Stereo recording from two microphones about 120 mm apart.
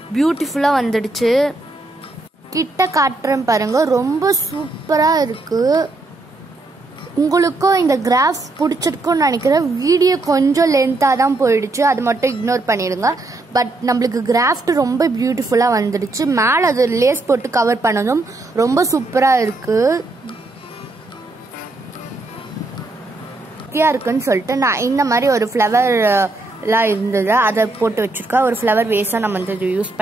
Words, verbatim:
பியூட்டிஃபுல்லா வந்துடுச்சு. கிட்ட காட்டுறேன் பாருங்க, ரொம்ப சூப்பரா இருக்கு. உங்களுக்கும் இந்த கிராஃப் பிடிச்சிருக்குன்னு நினைக்கிறேன். வீடியோ கொஞ்சம் லென்த்தாக தான் போயிடுச்சு, அது மட்டும் இக்னோர் பண்ணிடுங்க. பட் நம்மளுக்கு கிராஃப்ட் ரொம்ப பியூட்டிஃபுல்லாக வந்துடுச்சு. மேலே அது லேஸ் போட்டு கவர் பண்ணதும் ரொம்ப சூப்பராக இருக்கு. இருக்குன்னு சொல்லிட்டு நான் இந்த மாதிரி ஒரு ஃப்ளவர் எல்லாம் இருந்தது அதை போட்டு வச்சிருக்கேன். ஒரு ஃப்ளவர் வேஸாக நம்ம வந்து யூஸ்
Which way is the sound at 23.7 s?
20° right (ahead or behind).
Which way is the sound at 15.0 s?
30° right (ahead or behind).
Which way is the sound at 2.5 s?
25° right (ahead or behind).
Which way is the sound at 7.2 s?
30° right (ahead or behind).